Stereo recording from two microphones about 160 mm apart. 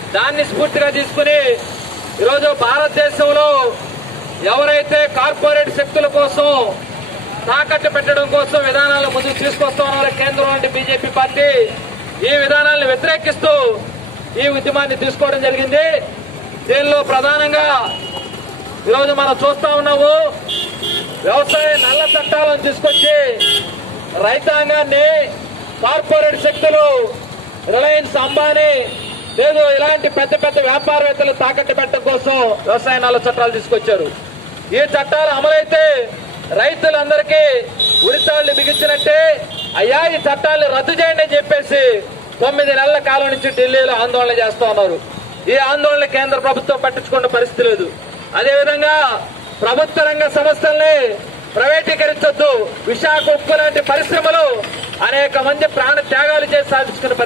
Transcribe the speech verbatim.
దాన్ని స్ఫూర్తిగా తీసుకుని ఈరోజు భారతదేశంలో ఎవరైతే కార్పొరేట్ శక్తుల కోసం తాకట్టు పెట్టడం కోసం విధానాలను ముందుకు తీసుకొస్తున్నారో కేంద్రంలోని బీజేపీ పార్టీ ఈ విధానాలను వ్యతిరేకిస్తూ ఈ ఉద్యమాన్ని తీసుకోవడం జరిగింది. దీనిలో ప్రధానంగా ఈరోజు మనం చూస్తా ఉన్నాము, వ్యవసాయ నల్ల చట్టాలను తీసుకొచ్చి రైతాంగాన్ని కార్పొరేట్ శక్తులు రిలయన్స్, అంబానీ లేదు ఇలాంటి పెద్ద పెద్ద వ్యాపారవేత్తలు తాకట్టు పెట్టడం కోసం వ్యవసాయ నల్ల చట్టాలు తీసుకొచ్చారు. ఈ చట్టాలు అమలైతే రైతులందరికీ ఉరితాళ్లు బిగించినట్టే. అయ్యా ఈ చట్టాలు రద్దు చేయండి అని చెప్పేసి తొమ్మిది నెలల కాలం నుంచి ఢిల్లీలో ఆందోళన చేస్తా ఉన్నారు. ఈ ఆందోళన కేంద్ర ప్రభుత్వం పట్టించుకున్న పరిస్థితి లేదు. అదేవిధంగా ప్రభుత్వ రంగ సంస్థల్ని ప్రైవేటీకరించొద్దు, విశాఖ ఉక్కు లాంటి పరిశ్రమలు అనేక మంది ప్రాణ త్యాగాలు చేసి సాధించుకున్న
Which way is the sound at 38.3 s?
15° right (ahead or behind).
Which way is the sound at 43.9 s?
40° right (ahead or behind).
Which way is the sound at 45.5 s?
10° right (ahead or behind).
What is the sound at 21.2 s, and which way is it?
Speech, 20° right (ahead or behind).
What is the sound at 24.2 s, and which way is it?
A man's voice, 35° right (ahead or behind).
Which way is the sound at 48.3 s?
10° right (ahead or behind).